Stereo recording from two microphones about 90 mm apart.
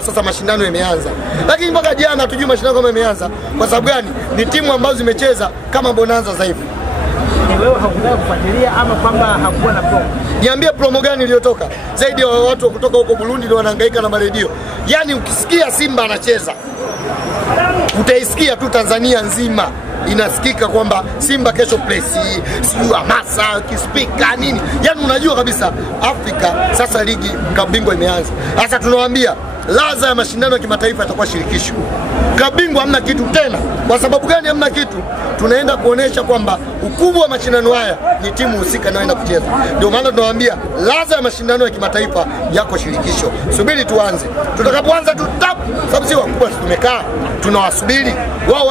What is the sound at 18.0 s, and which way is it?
Speech, 5° left (ahead or behind).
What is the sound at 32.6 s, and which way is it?
Speech, 5° left (ahead or behind).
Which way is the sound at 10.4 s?
10° left (ahead or behind).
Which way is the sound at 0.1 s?
5° left (ahead or behind).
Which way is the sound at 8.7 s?
25° left (ahead or behind).